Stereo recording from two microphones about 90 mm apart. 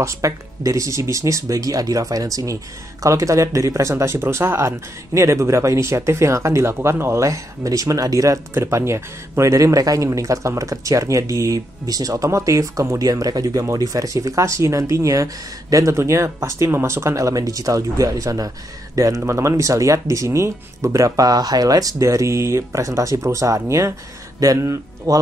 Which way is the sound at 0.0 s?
35° right (ahead or behind).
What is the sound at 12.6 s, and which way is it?
Speech, 35° right (ahead or behind).